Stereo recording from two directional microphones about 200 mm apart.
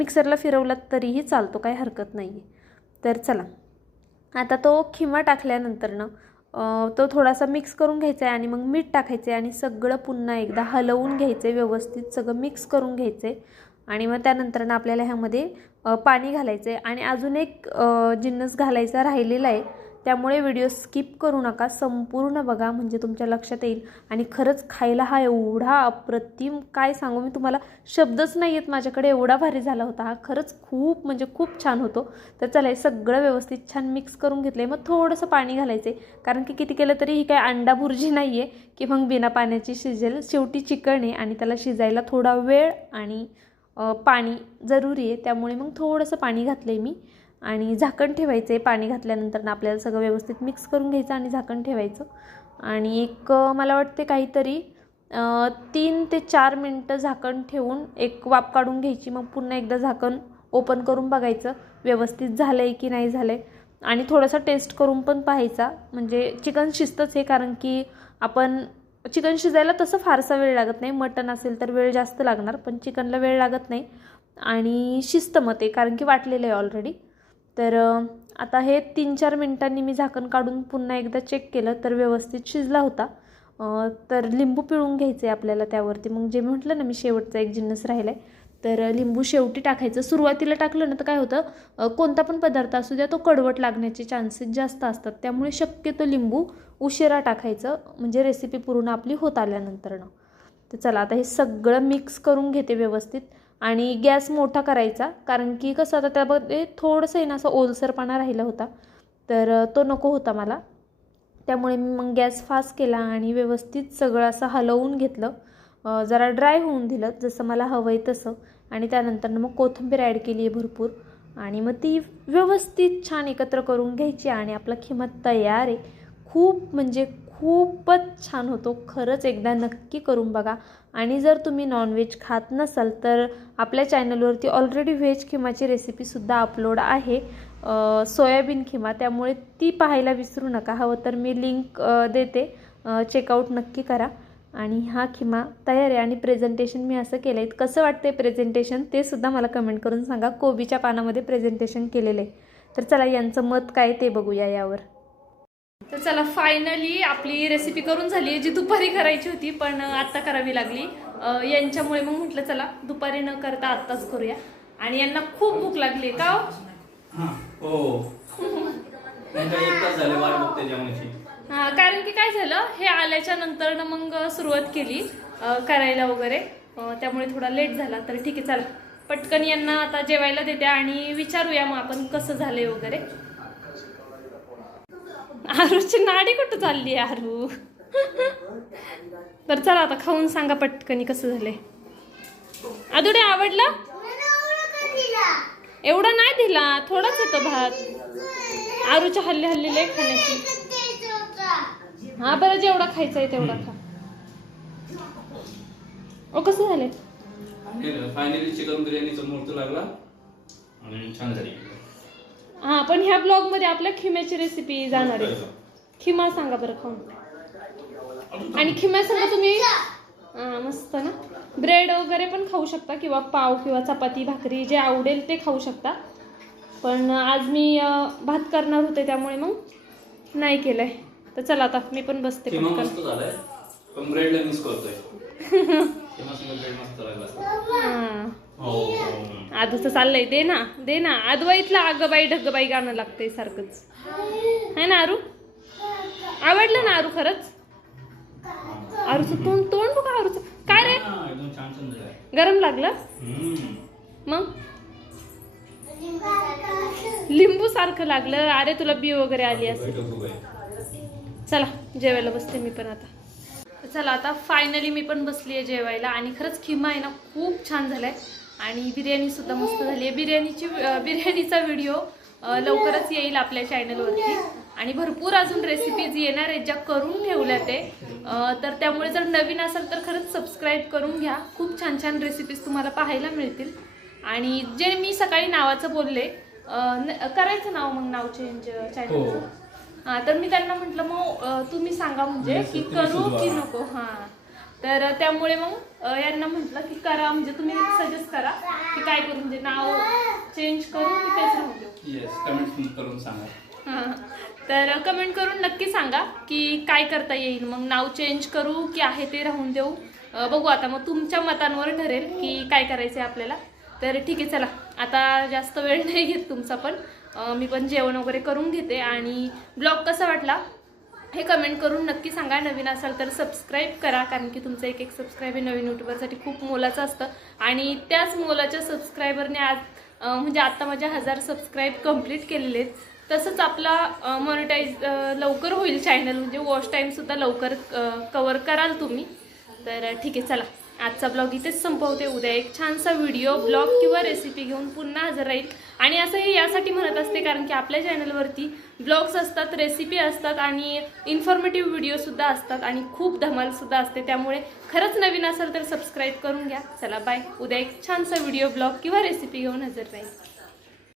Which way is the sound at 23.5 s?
Centre (ahead or behind).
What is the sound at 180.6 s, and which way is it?
A woman's voice, centre (ahead or behind).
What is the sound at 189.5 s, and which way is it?
A woman's voice, 5° right (ahead or behind).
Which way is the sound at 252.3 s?
10° right (ahead or behind).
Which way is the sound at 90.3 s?
Centre (ahead or behind).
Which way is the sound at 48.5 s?
Centre (ahead or behind).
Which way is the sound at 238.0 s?
5° right (ahead or behind).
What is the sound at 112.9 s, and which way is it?
A woman's voice, 5° left (ahead or behind).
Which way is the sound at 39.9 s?
10° right (ahead or behind).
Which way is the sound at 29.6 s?
5° right (ahead or behind).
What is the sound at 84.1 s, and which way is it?
Speech, 5° left (ahead or behind).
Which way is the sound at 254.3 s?
5° right (ahead or behind).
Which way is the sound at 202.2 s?
5° right (ahead or behind).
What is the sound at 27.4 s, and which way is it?
A woman's voice, 10° right (ahead or behind).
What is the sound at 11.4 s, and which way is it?
A woman's voice, 10° right (ahead or behind).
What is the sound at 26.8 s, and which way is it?
A woman's voice, 10° left (ahead or behind).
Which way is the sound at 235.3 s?
10° right (ahead or behind).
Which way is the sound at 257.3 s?
5° right (ahead or behind).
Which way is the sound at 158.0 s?
Centre (ahead or behind).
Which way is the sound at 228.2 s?
5° right (ahead or behind).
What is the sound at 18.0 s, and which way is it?
A woman's voice, 5° right (ahead or behind).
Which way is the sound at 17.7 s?
10° left (ahead or behind).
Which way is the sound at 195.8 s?
Centre (ahead or behind).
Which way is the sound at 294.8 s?
5° right (ahead or behind).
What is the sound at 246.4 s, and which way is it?
A woman's voice, 5° right (ahead or behind).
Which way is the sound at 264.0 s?
Centre (ahead or behind).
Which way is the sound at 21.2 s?
5° right (ahead or behind).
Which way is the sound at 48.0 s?
10° left (ahead or behind).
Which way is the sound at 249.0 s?
5° right (ahead or behind).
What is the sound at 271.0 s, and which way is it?
A woman's voice, centre (ahead or behind).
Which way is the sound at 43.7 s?
5° right (ahead or behind).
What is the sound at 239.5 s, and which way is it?
A woman's voice, 10° right (ahead or behind).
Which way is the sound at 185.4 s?
5° right (ahead or behind).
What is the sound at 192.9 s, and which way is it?
A woman's voice, centre (ahead or behind).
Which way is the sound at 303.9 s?
10° right (ahead or behind).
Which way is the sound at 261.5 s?
5° right (ahead or behind).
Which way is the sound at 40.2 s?
Centre (ahead or behind).